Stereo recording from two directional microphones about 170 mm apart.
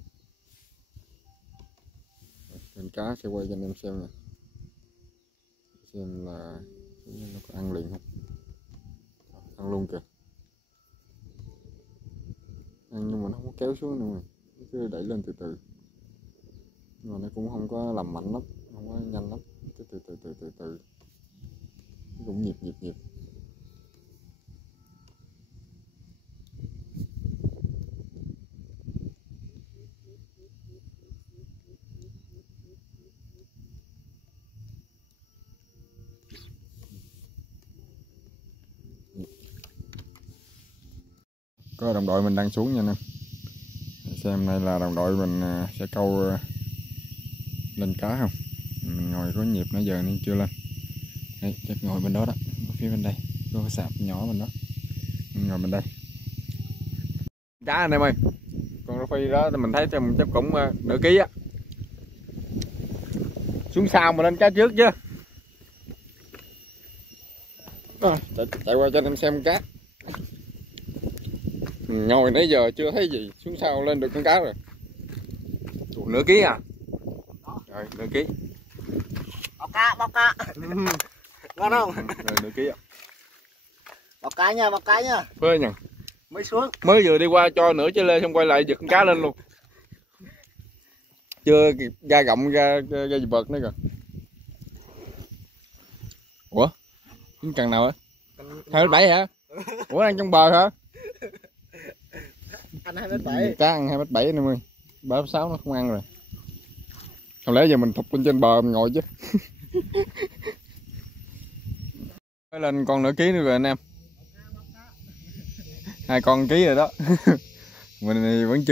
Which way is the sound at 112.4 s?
5° right (ahead or behind).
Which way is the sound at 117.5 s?
5° right (ahead or behind).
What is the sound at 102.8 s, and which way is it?
Speech, 65° right (ahead or behind).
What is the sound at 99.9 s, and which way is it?
Speech, 10° right (ahead or behind).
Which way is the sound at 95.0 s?
30° right (ahead or behind).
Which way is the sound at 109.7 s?
35° right (ahead or behind).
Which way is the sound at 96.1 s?
30° right (ahead or behind).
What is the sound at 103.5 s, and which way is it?
Speech, 15° right (ahead or behind).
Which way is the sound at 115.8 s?
5° right (ahead or behind).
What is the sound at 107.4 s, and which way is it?
Speech, 10° right (ahead or behind).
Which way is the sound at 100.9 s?
65° right (ahead or behind).